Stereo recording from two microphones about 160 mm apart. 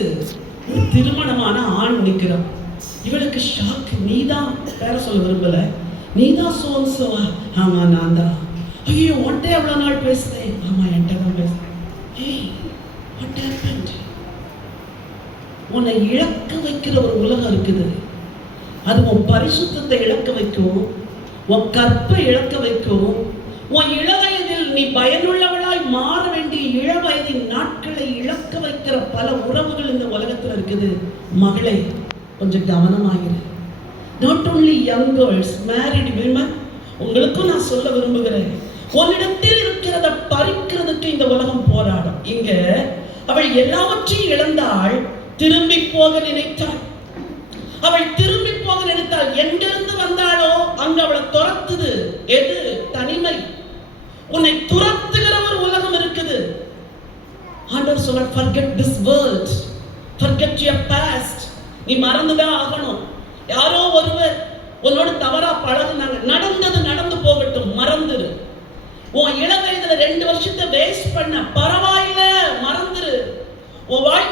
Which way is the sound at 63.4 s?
45° left (ahead or behind).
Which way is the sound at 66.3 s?
45° left (ahead or behind).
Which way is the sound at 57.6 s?
50° left (ahead or behind).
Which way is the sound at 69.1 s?
45° left (ahead or behind).